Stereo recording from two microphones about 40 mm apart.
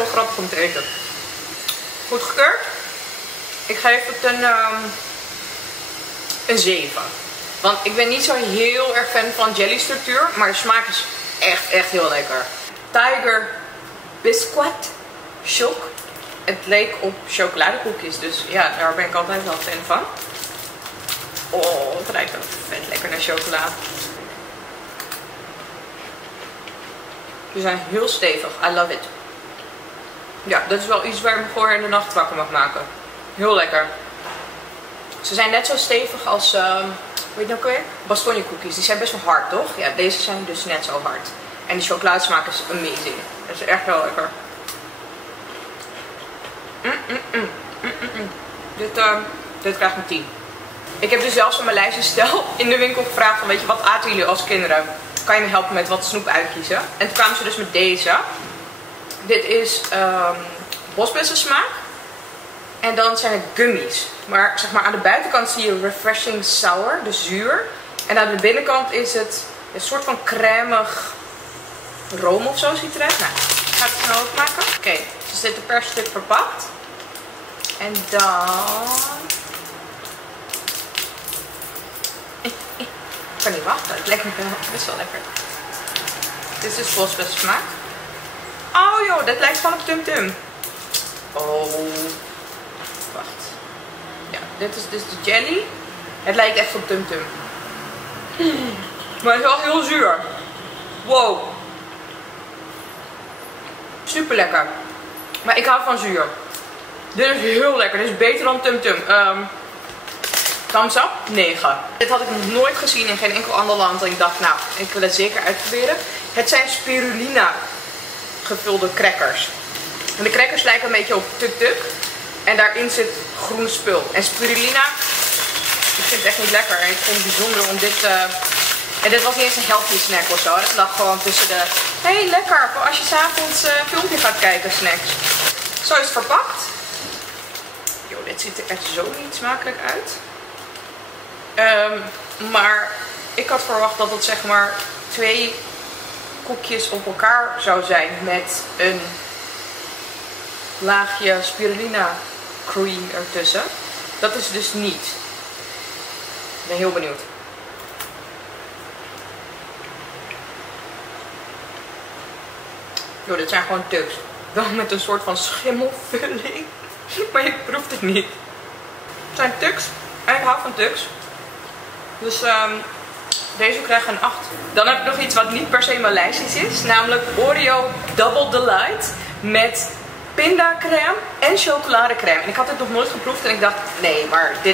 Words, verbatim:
Grappig om te eten. Goed gekeurd. Ik geef het een, um, een zeven. Want ik ben niet zo heel erg fan van jelly structuur. Maar de smaak is echt, echt heel lekker. Tiger Biscuit Choc. Het leek op chocoladekoekjes. Dus ja, daar ben ik altijd wel fan van. Oh, het ruikt ook vet lekker naar chocola. Ze zijn heel stevig. I love it. Ja, dat is wel iets waar je me voor in de nacht wakker mag maken. Heel lekker. Ze zijn net zo stevig als, uh, weet je nog weer? Bastogne cookies. Die zijn best wel hard, toch? Ja, deze zijn dus net zo hard. En de chocoladesmaak is amazing. Dat is echt heel lekker. Mm, mm, mm, mm, mm, mm. Dit, uh, dit krijgt een tien. Ik heb dus zelfs een Maleisische stel in de winkel gevraagd van, weet je, wat aten jullie als kinderen? Kan je me helpen met wat snoep uitkiezen? En toen kwamen ze dus met deze. Dit is um, bosbessensmaak. En dan zijn het gummies. Maar zeg maar aan de buitenkant zie je refreshing sour, dus zuur. En aan de binnenkant is het een soort van crèmig room of zo ziet eruit. Nou, ik ga het snel opmaken. Oké, okay, ze zitten per stuk verpakt. En dan... Ik kan niet wachten, het lijkt me best wel lekker. Dit is dus bosbessensmaak. Oh joh, dat lijkt van op Tum Tum. Oh. Wacht. Ja, dit is dus de jelly. Het lijkt echt op Tum Tum. Mm. Maar het is wel heel zuur. Wow. Super lekker. Maar ik hou van zuur. Dit is heel lekker. Dit is beter dan Tum Tum. Um, thumbs up? negen. Dit had ik nog nooit gezien in geen enkel ander land. En ik dacht, nou, ik wil het zeker uitproberen. Het zijn spirulina gevulde crackers. En de crackers lijken een beetje op tuk-tuk. En daarin zit groen spul. En spirulina, ik vind het echt niet lekker. En ik vond het bijzonder om dit... Uh... En dit was niet eens een healthy snack of zo. Het lag gewoon tussen de... Hé, hey, lekker. Voor als je s'avonds een uh, filmpje gaat kijken, snacks. Zo is het verpakt. Yo, dit ziet er echt zo niet smakelijk uit. Um, maar ik had verwacht dat het zeg maar twee koekjes op elkaar zou zijn met een laagje spirulina cream ertussen. Dat is dus niet. Ik ben heel benieuwd. Yo, dit zijn gewoon tuks. Wel met een soort van schimmelvulling. Maar je proeft het niet. Het zijn tuks. En ik hou van tuks. Dus um, deze krijgen een acht. Dan heb ik nog iets wat niet per se Maleisisch is. Namelijk Oreo Double Delight. Met pindacrème en chocoladecrème. En ik had dit nog nooit geproefd. En ik dacht, nee, maar dit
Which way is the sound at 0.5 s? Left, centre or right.
Centre.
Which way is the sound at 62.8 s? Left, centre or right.
Centre.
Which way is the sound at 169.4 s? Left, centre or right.
Centre.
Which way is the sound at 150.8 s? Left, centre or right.
Centre.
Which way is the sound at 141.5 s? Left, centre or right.
Centre.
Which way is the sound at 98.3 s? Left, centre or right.
Centre.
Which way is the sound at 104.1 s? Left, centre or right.
Centre.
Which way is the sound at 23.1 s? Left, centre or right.
Centre.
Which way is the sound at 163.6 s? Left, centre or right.
Centre.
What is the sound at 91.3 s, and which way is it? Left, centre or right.
Speech, centre.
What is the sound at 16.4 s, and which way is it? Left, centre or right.
Speech, centre.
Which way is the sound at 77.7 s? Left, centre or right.
Centre.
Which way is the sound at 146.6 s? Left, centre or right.
Centre.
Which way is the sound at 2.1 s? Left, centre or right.
Right.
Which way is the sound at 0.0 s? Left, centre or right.
Centre.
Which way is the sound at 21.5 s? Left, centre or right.
Centre.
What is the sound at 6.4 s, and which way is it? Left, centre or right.
Speech, centre.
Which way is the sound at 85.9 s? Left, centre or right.
Centre.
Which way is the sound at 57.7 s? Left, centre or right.
Centre.